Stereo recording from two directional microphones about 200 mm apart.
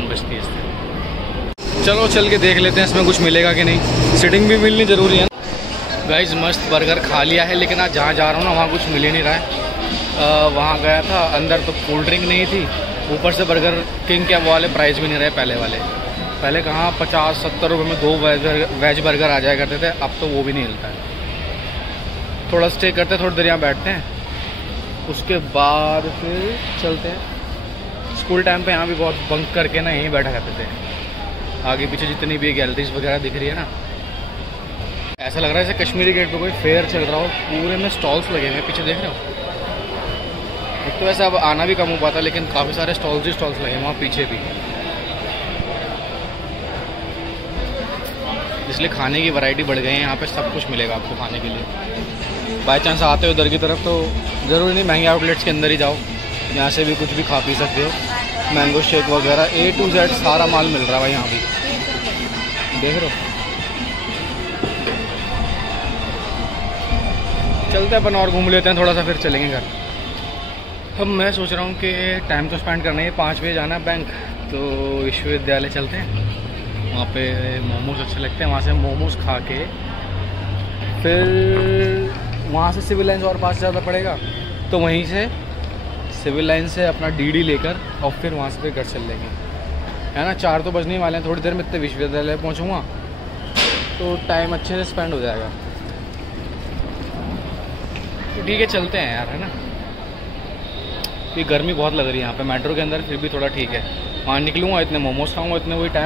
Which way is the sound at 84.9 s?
Centre (ahead or behind).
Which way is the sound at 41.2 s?
5° left (ahead or behind).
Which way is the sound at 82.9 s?
15° left (ahead or behind).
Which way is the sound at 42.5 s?
5° left (ahead or behind).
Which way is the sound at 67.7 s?
10° left (ahead or behind).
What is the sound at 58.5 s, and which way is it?
Speech, 15° left (ahead or behind).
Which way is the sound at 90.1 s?
Centre (ahead or behind).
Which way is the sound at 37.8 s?
5° left (ahead or behind).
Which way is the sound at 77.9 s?
10° left (ahead or behind).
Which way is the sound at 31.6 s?
5° left (ahead or behind).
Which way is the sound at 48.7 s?
5° left (ahead or behind).